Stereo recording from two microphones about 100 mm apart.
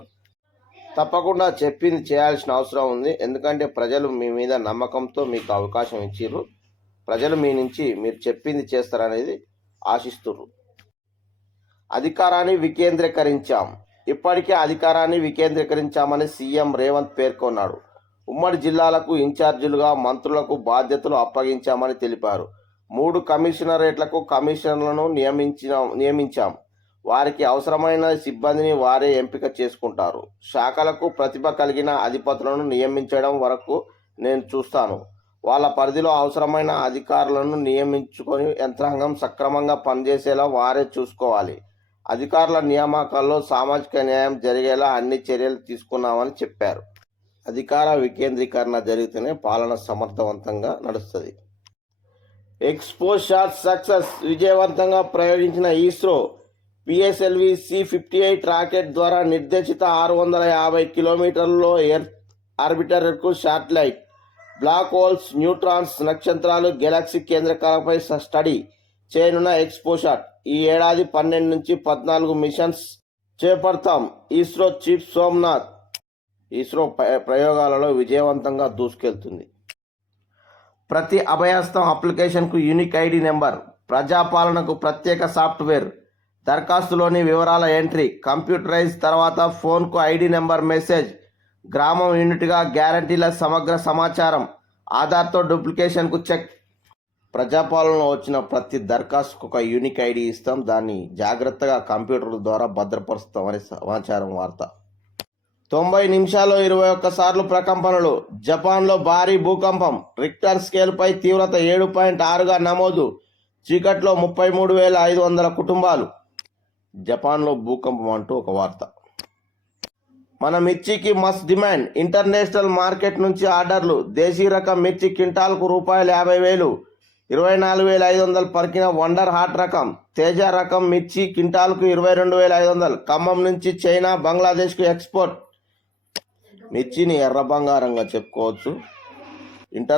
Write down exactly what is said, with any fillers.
తప్పకుండా చెప్పింది చేయాల్సిన అవసరం ఉంది. ఎందుకంటే ప్రజలు మీ మీద నమ్మకంతో మీకు అవకాశం ఇచ్చిర్రు. ప్రజలు మీ నుంచి మీరు చెప్పింది చేస్తారనేది ఆశిస్తుర్రు. అధికారాన్ని వికేంద్రీకరించాం. ఇప్పటికే అధికారాన్ని వికేంద్రీకరించామని సీఎం రేవంత్ పేర్కొన్నాడు. ఉమ్మడి జిల్లాలకు ఇన్ఛార్జీలుగా మంత్రులకు బాధ్యతలు అప్పగించామని తెలిపారు. మూడు కమిషనరేట్లకు కమిషనర్లను నియమించిన నియమించాం వారికి అవసరమైన సిబ్బందిని వారే ఎంపిక చేసుకుంటారు. శాఖలకు ప్రతిభ కలిగిన అధిపతులను నియమించడం వరకు నేను చూస్తాను. వాళ్ళ పరిధిలో అవసరమైన అధికారులను నియమించుకొని యంత్రాంగం సక్రమంగా పనిచేసేలా వారే చూసుకోవాలి. అధికారుల నియామకాల్లో సామాజిక న్యాయం జరిగేలా అన్ని చర్యలు తీసుకున్నామని చెప్పారు. అధికార వికేంద్రీకరణ జరిగితేనే పాలన సమర్థవంతంగా నడుస్తుంది. Expo shot success. విజయవంతంగా ప్రయోగించిన ISRO PSLV C fifty eight rocket ద్వారా నిర్దేశిత ఆరు వందల యాభై కిలోమీటర్లలో earth ఆర్బిటర్కు satellite, black holes, neutrons, నక్షత్రాలు, గెలాక్సీ కేంద్రకాలపై స్టడీ చేయనున్న ఎక్స్పో షాట్ ఈ ఏడాది పన్నెండు నుంచి పద్నాలుగు మిషన్స్ చేపడతాం. ఇస్రో చీఫ్ సోమనాథ్. ఇస్రో ప్రయోగాలలో విజయవంతంగా దూసుకెళ్తుంది. ప్రతి అభయహస్తం అప్లికేషన్కు యూనిక్ ఐడి నెంబర్, ప్రజాపాలనకు ప్రత్యేక సాఫ్ట్వేర్, దరఖాస్తులోని వివరాల ఎంట్రీ కంప్యూటరైజ్ తర్వాత ఫోన్కు ఐడి నెంబర్ మెసేజ్, గ్రామం యూనిట్గా గ్యారంటీల సమగ్ర సమాచారం, ఆధార్తో డూప్లికేషన్కు చెక్. ప్రజాపాలనలో వచ్చిన ప్రతి దరఖాస్తుకు ఒక యూనిక్ ఐడి ఇస్తాం. దాన్ని జాగ్రత్తగా కంప్యూటర్ల ద్వారా భద్రపరుస్తామని సమాచారం వార్త. తొంభై నిమిషాల్లో ఇరవై ఒక్క సార్లు ప్రకంపనలు. జపాన్లో భారీ భూకంపం. రిక్టర్ స్కేల్పై తీవ్రత ఏడు పాయింట్ ఆరుగా నమోదు. చీకట్లో ముప్పై మూడు వేల ఐదు వందల కుటుంబాలు. జపాన్లో భూకంపం అంటూ ఒక వార్త. మన మిర్చికి మస్త్ డిమాండ్. ఇంటర్నేషనల్ మార్కెట్ నుంచి ఆర్డర్లు. దేశీ రకం మిర్చి క్వింటాల్కు రూపాయలు యాభై వేలు ఇరవై నాలుగు వేల ఐదు వందలు పలికిన వండర్ హాట్ రకం. తేజ రకం మిర్చి క్వింటాల్కు ఇరవై రెండు వేల ఐదు వందలు ఖమ్మం నుంచి చైనా, బంగ్లాదేశ్కు ఎక్స్పోర్ట్. మిర్చిని ఎర్ర బంగారంగా చెప్పుకోవచ్చు. ఇంటర్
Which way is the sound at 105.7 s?
40° left (ahead or behind).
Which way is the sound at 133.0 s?
45° left (ahead or behind).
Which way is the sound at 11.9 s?
40° left (ahead or behind).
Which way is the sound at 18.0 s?
45° left (ahead or behind).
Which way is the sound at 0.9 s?
40° left (ahead or behind).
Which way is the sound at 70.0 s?
65° left (ahead or behind).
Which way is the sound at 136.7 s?
40° left (ahead or behind).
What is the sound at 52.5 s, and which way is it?
Speech, 60° left (ahead or behind).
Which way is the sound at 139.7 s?
40° left (ahead or behind).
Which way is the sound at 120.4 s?
40° left (ahead or behind).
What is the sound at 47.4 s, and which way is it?
Speech, 40° left (ahead or behind).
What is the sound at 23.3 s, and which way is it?
Speech, 35° left (ahead or behind).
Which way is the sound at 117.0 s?
45° left (ahead or behind).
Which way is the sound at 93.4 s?
35° left (ahead or behind).